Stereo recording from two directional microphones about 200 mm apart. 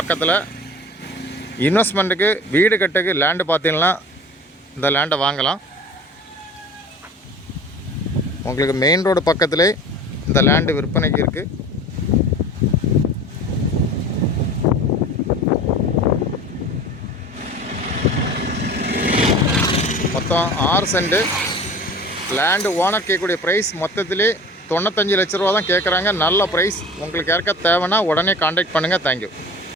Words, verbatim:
பக்கத்தில் இன்வெஸ்ட்மெண்ட்டுக்கு வீடு கட்டுக்கு லேண்டு பார்த்தீங்கன்னா இந்த லேண்டை வாங்கலாம். உங்களுக்கு மெயின் ரோடு பக்கத்திலே இந்த லேண்டு விற்பனைக்கு இருக்குது. மொத்தம் ஆறு சென்ட் லேண்டு. ஓனர் கேட்கக்கூடிய ப்ரைஸ் மொத்தத்திலே தொண்ணூத்தஞ்சு லட்ச ரூபா தான் கேட்குறாங்க. நல்ல ப்ரைஸ். உங்களுக்கு யாருக்கா தேவைன்னா உடனே கான்டாக்ட் பண்ணுங்கள். தேங்க்யூ.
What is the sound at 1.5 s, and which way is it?
Speech, 10° left (ahead or behind).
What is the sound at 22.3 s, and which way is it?
Speech, 10° left (ahead or behind).